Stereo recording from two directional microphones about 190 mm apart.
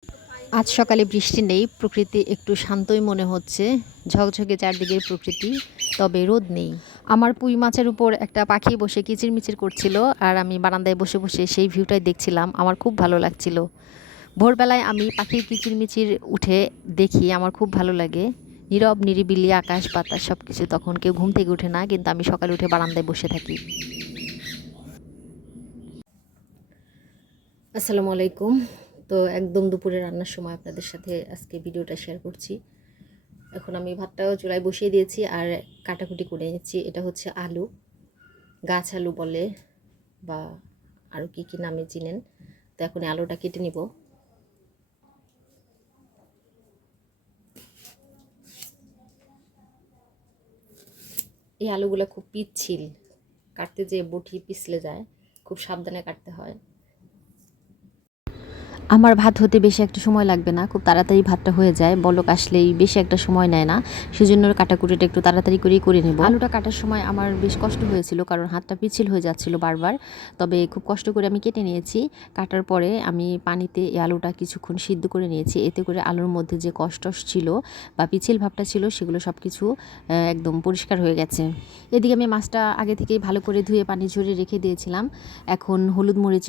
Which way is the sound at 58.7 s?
25° left (ahead or behind).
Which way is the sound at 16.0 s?
50° left (ahead or behind).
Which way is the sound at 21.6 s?
50° left (ahead or behind).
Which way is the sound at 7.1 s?
25° left (ahead or behind).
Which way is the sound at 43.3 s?
40° right (ahead or behind).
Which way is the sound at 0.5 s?
30° left (ahead or behind).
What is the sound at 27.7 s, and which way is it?
A woman's voice, 40° right (ahead or behind).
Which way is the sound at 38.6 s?
40° right (ahead or behind).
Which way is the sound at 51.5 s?
30° right (ahead or behind).